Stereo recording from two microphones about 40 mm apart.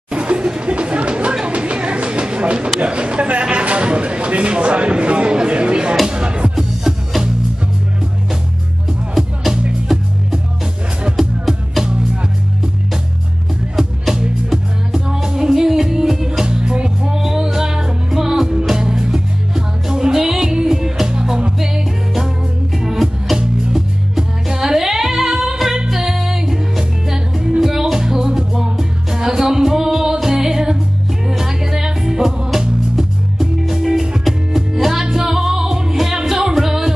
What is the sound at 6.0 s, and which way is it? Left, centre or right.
Music, right.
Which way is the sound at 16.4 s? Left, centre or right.
Right.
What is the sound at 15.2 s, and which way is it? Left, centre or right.
Music, centre.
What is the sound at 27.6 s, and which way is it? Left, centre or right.
Music, centre.